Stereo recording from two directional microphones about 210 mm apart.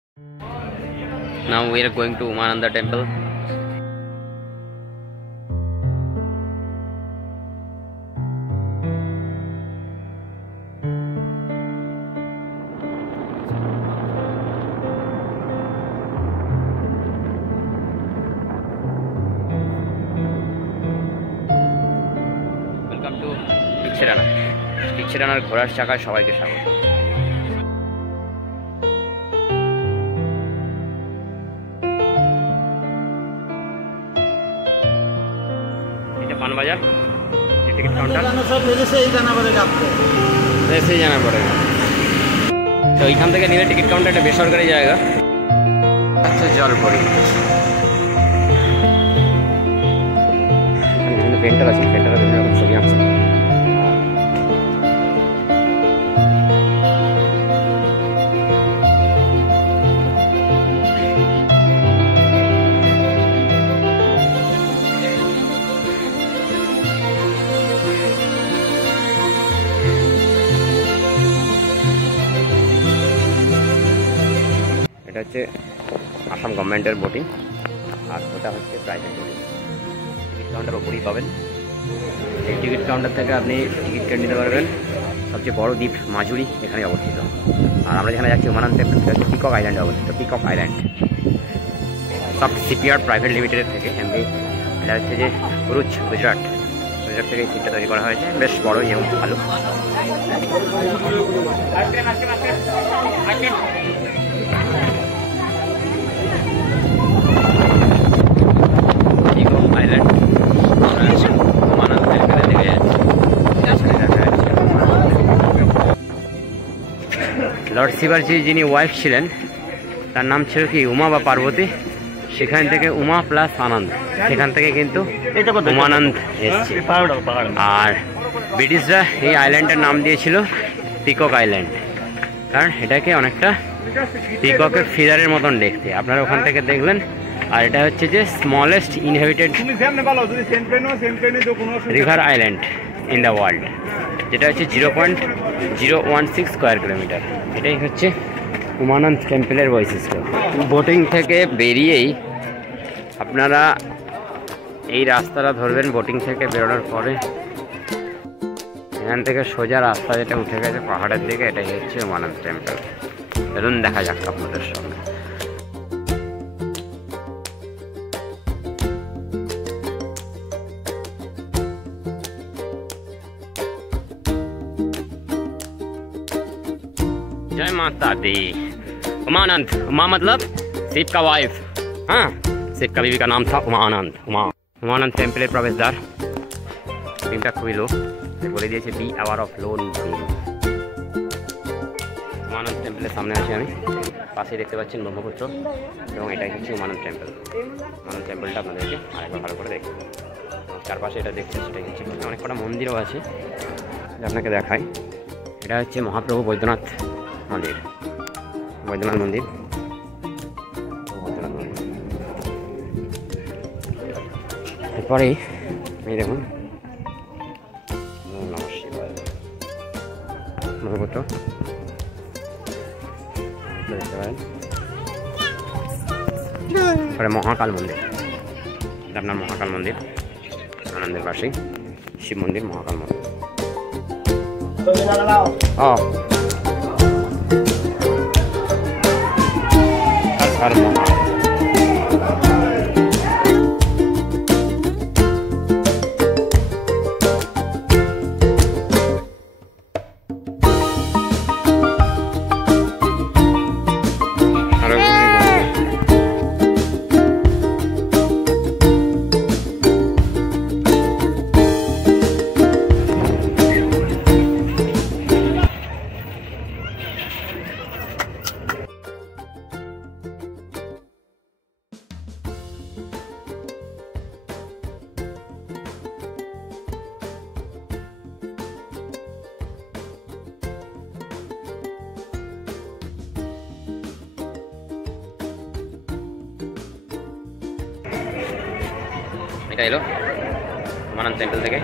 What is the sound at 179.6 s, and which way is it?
Speech, 5° right (ahead or behind).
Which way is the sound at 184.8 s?
5° right (ahead or behind).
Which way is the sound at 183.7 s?
15° right (ahead or behind).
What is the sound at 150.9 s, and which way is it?
Speech, 5° left (ahead or behind).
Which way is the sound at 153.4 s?
Centre (ahead or behind).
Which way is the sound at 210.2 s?
Centre (ahead or behind).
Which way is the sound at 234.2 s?
Centre (ahead or behind).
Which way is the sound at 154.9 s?
Centre (ahead or behind).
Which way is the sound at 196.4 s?
Centre (ahead or behind).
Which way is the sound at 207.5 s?
Centre (ahead or behind).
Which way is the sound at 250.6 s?
Centre (ahead or behind).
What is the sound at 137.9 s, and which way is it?
Speech, 30° right (ahead or behind).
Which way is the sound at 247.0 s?
Centre (ahead or behind).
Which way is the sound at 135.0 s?
25° right (ahead or behind).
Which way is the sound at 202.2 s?
Centre (ahead or behind).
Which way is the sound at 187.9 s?
Centre (ahead or behind).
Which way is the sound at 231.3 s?
10° right (ahead or behind).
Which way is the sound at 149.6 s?
15° right (ahead or behind).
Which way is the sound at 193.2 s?
Centre (ahead or behind).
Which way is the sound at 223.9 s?
Centre (ahead or behind).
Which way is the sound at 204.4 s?
10° right (ahead or behind).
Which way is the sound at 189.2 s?
Centre (ahead or behind).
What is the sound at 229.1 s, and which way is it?
Speech, centre (ahead or behind).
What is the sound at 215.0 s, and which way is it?
Music, centre (ahead or behind).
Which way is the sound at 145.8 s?
30° right (ahead or behind).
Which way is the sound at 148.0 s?
45° right (ahead or behind).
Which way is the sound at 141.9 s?
25° right (ahead or behind).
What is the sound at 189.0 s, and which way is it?
Speech, 10° right (ahead or behind).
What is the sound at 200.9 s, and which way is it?
Speech, centre (ahead or behind).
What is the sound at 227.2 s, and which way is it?
Speech, 5° right (ahead or behind).